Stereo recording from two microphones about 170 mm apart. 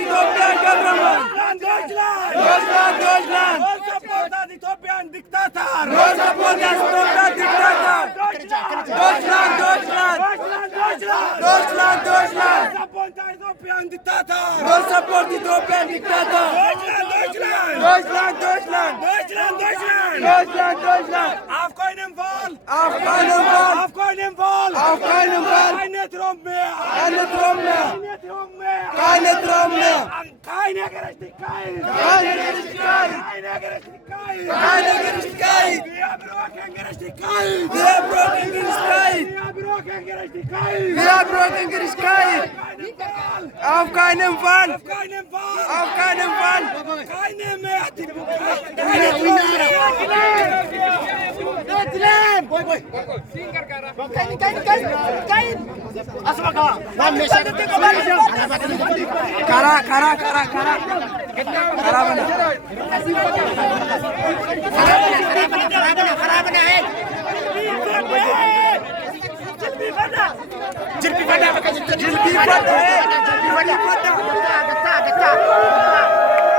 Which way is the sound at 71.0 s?
90° right.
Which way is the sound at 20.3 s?
Centre (ahead or behind).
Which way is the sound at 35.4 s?
85° right.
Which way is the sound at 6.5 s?
10° left (ahead or behind).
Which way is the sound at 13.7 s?
80° right.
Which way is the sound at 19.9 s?
75° right (ahead or behind).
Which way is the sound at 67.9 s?
50° right (ahead or behind).